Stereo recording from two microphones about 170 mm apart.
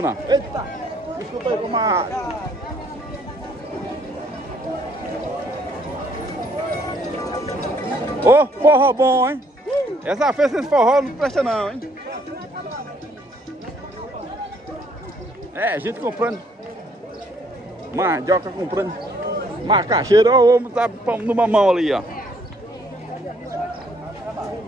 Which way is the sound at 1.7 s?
20° right (ahead or behind).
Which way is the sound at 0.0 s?
15° right (ahead or behind).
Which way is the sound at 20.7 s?
10° right (ahead or behind).